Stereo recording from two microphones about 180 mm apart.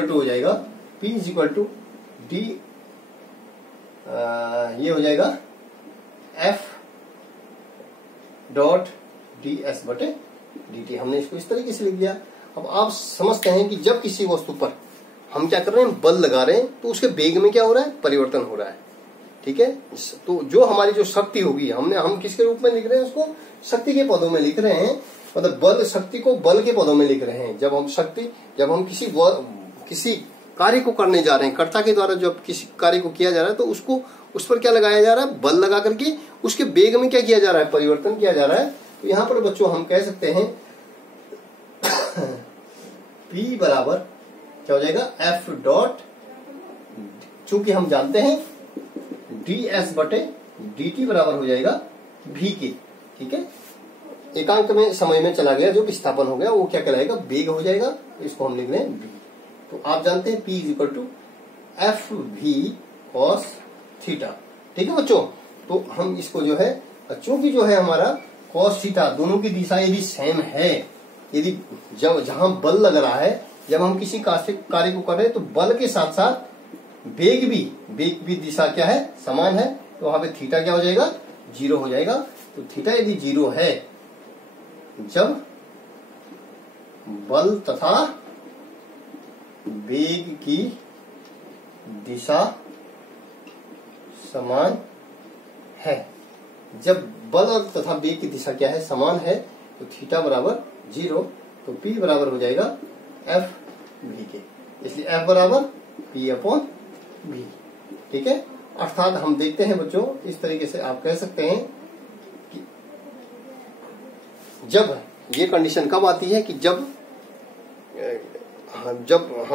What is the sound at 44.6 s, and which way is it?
Speech, 15° left (ahead or behind).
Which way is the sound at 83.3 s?
15° left (ahead or behind).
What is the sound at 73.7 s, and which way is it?
Speech, 5° left (ahead or behind).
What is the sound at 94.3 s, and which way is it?
Speech, 15° left (ahead or behind).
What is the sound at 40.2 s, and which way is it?
Speech, 15° left (ahead or behind).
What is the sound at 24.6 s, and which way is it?
Speech, 15° left (ahead or behind).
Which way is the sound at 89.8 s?
15° left (ahead or behind).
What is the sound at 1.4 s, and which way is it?
Speech, 20° left (ahead or behind).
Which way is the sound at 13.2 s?
30° left (ahead or behind).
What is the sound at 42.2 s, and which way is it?
Speech, 20° left (ahead or behind).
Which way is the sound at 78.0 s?
Centre (ahead or behind).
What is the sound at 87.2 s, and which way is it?
Speech, 15° left (ahead or behind).